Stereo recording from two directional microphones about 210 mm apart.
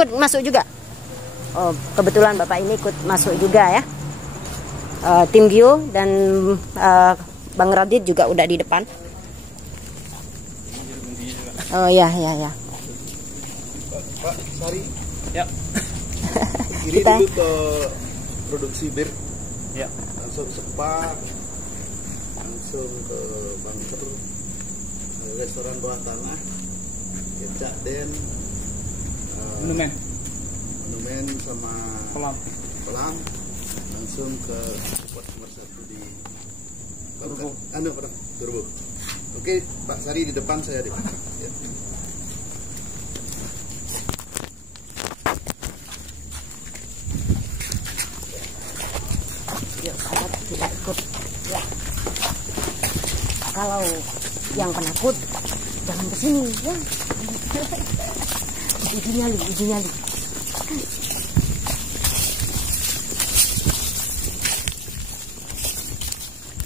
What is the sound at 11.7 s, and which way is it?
Speech, 15° right (ahead or behind).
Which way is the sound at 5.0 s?
Centre (ahead or behind).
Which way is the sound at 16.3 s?
10° right (ahead or behind).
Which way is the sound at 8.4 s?
40° right (ahead or behind).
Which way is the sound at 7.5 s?
20° right (ahead or behind).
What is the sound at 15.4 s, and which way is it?
Speech, 5° right (ahead or behind).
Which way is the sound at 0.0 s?
Centre (ahead or behind).